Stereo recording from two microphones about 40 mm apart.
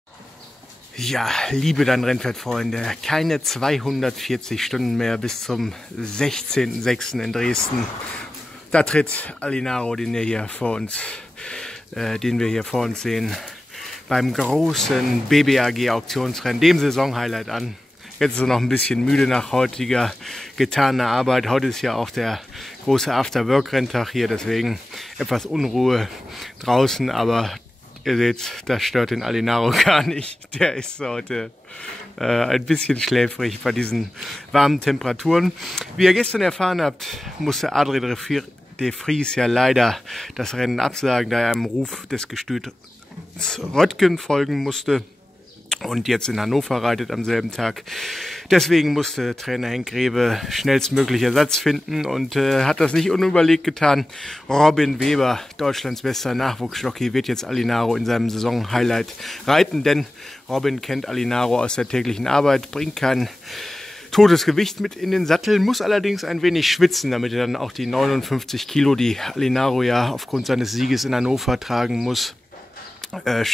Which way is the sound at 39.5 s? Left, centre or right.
Centre.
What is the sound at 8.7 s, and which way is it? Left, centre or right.
Speech, left.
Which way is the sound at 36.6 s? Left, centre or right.
Centre.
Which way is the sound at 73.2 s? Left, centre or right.
Centre.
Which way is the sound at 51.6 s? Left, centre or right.
Centre.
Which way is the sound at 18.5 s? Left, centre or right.
Centre.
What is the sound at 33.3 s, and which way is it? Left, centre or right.
Speech, centre.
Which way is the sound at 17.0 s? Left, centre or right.
Centre.